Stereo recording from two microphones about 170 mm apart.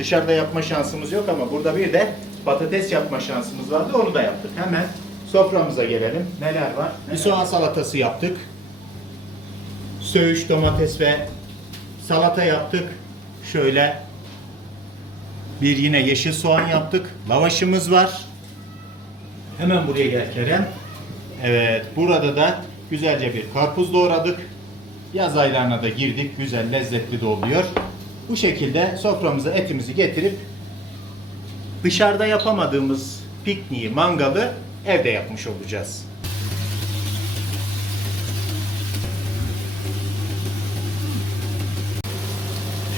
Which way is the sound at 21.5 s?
50° right (ahead or behind).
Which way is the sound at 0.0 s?
Centre (ahead or behind).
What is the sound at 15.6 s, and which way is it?
Speech, 60° right (ahead or behind).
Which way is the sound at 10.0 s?
45° right (ahead or behind).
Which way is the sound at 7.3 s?
40° right (ahead or behind).